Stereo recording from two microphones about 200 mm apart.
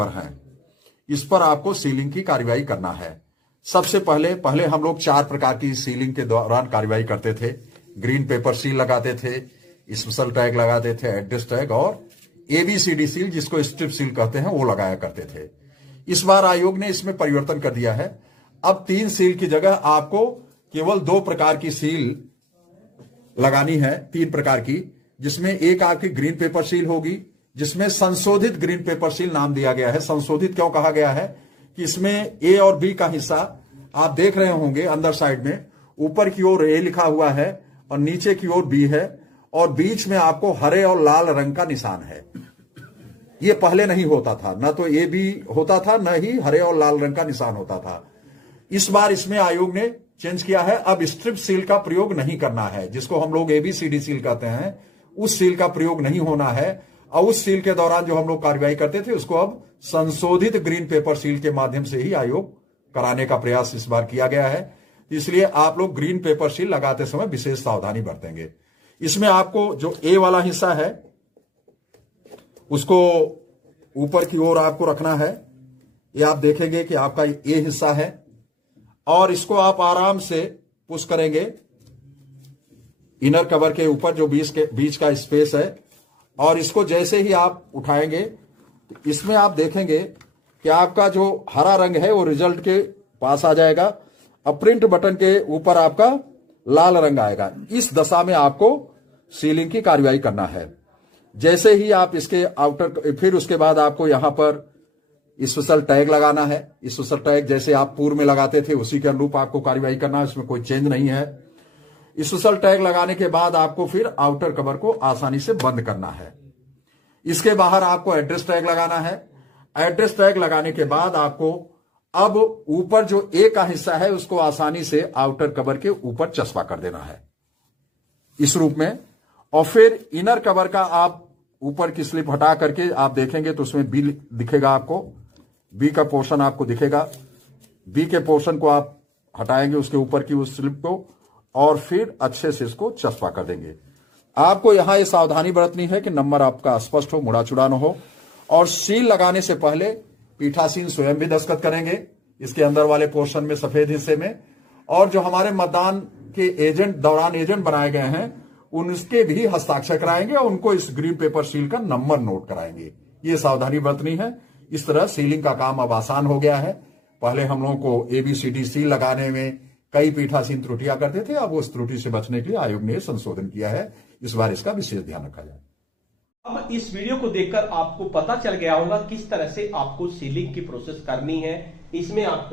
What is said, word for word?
है। इस पर आपको सीलिंग की कार्यवाही करना है। सबसे पहले पहले हम लोग चार प्रकार की सीलिंग के दौरान कार्यवाही करते थे। ग्रीन पेपर सील लगाते थे, स्पेशल टैग लगाते थे, एड्रेस टैग और एबीसीडी सील जिसको स्ट्रिप सील कहते हैं वो लगाया करते थे। इस बार आयोग ने इसमें परिवर्तन कर दिया है। अब तीन सील की जगह आपको केवल दो प्रकार की सील लगानी है, तीन प्रकार की, जिसमें एक आपकी ग्रीन पेपर सील होगी जिसमें संशोधित ग्रीन पेपर सील नाम दिया गया है। संशोधित क्यों कहा गया है कि इसमें ए और बी का हिस्सा आप देख रहे होंगे अंदर साइड में, ऊपर की ओर ए लिखा हुआ है और नीचे की ओर बी है और बीच में आपको हरे और लाल रंग का निशान है। ये पहले नहीं होता था, न तो ए बी होता था न ही हरे और लाल रंग का निशान होता था। इस बार इसमें आयोग ने चेंज किया है। अब स्ट्रिप सील का प्रयोग नहीं करना है, जिसको हम लोग एबीसीडी सील कहते हैं, उस सील का प्रयोग नहीं होना है। और उस सील के दौरान जो हम लोग कार्रवाई करते थे उसको अब संशोधित ग्रीन पेपर सील के माध्यम से ही आयोग कराने का प्रयास इस बार किया गया है। इसलिए आप लोग ग्रीन पेपर सील लगाते समय विशेष सावधानी बरतेंगे। इसमें आपको जो ए वाला हिस्सा है उसको ऊपर की ओर आपको रखना है। ये आप देखेंगे कि आपका ए हिस्सा है और इसको आप आराम से पुश करेंगे इनर कवर के ऊपर जो बीच के बीच का स्पेस है, और इसको जैसे ही आप उठाएंगे तो इसमें आप देखेंगे कि आपका जो हरा रंग है वो रिजल्ट के पास आ जाएगा और प्रिंट बटन के ऊपर आपका लाल रंग आएगा। इस दशा में आपको सीलिंग की कार्यवाही करना है। जैसे ही आप इसके आउटर, फिर उसके बाद आपको यहां पर स्पेशल टैग लगाना है। स्पेशल टैग जैसे आप पूर्व में लगाते थे उसी के अनुरूप आपको कार्यवाही करना है, इसमें कोई चेंज नहीं है। स्पेशल टैग लगाने के बाद आपको फिर आउटर कवर को आसानी से बंद करना है। इसके बाहर आपको एड्रेस टैग लगाना है। एड्रेस टैग लगाने के बाद आपको अब ऊपर जो ए का हिस्सा है उसको आसानी से आउटर कवर के ऊपर चस्पा कर देना है इस रूप में, और फिर इनर कवर का आप ऊपर की स्लिप हटा करके आप देखेंगे तो उसमें बी दिखेगा, आपको बी का पोर्शन आपको दिखेगा। बी के पोर्शन को आप हटाएंगे उसके ऊपर की उस स्लिप को और फिर अच्छे से इसको चस्पा कर देंगे। आपको यहां यह सावधानी बरतनी है कि नंबर आपका स्पष्ट हो, मुड़ा चुड़ा न हो। और सील लगाने से पहले पीठासीन स्वयं भी दस्तखत करेंगे इसके अंदर वाले पोर्शन में, सफेद हिस्से में, और जो हमारे मतदान के एजेंट दौरान एजेंट बनाए गए हैं उनके भी हस्ताक्षर कराएंगे और उनको इस ग्रीन पेपर सील का नंबर नोट कराएंगे। ये सावधानी बरतनी है। इस तरह सीलिंग का काम अब आसान हो गया है। पहले हम लोगों को एबीसीडी सील लगाने में कई पीठासीन त्रुटियां करते थे, अब उस त्रुटि से बचने के लिए आयोग ने संशोधन किया है। इस बार इसका विशेष ध्यान रखा जाए। अब इस वीडियो को देखकर आपको पता चल गया होगा किस तरह से आपको सीलिंग की प्रोसेस करनी है। इसमें आपको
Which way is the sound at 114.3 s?
15° left (ahead or behind).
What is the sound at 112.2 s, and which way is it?
Speech, 15° left (ahead or behind).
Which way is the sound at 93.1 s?
15° left (ahead or behind).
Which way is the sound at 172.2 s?
35° left (ahead or behind).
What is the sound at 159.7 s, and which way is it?
Speech, 15° left (ahead or behind).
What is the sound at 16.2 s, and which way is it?
A man's voice, 15° left (ahead or behind).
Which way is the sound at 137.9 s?
10° left (ahead or behind).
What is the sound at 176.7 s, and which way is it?
Speech, 10° left (ahead or behind).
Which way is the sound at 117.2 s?
15° left (ahead or behind).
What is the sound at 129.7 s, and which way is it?
Speech, 15° left (ahead or behind).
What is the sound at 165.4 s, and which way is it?
Speech, 10° left (ahead or behind).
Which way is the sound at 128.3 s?
5° right (ahead or behind).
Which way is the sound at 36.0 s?
15° left (ahead or behind).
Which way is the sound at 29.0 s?
20° left (ahead or behind).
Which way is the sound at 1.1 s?
20° left (ahead or behind).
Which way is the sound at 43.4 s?
55° left (ahead or behind).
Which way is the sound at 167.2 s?
10° left (ahead or behind).